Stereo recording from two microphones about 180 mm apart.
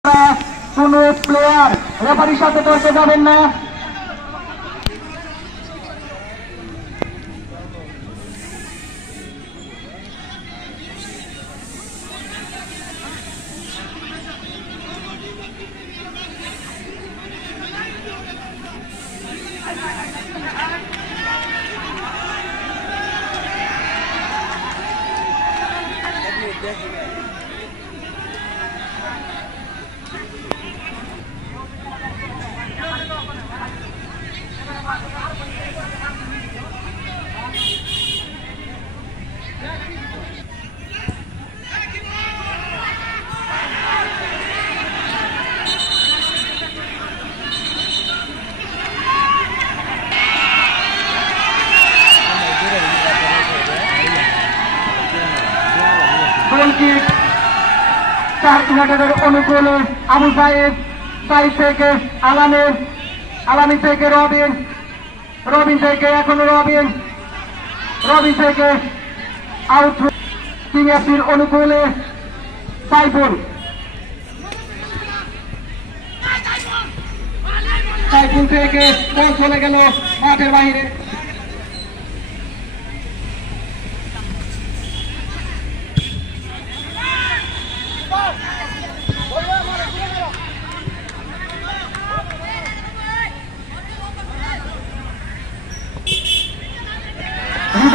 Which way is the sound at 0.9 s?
15° right (ahead or behind).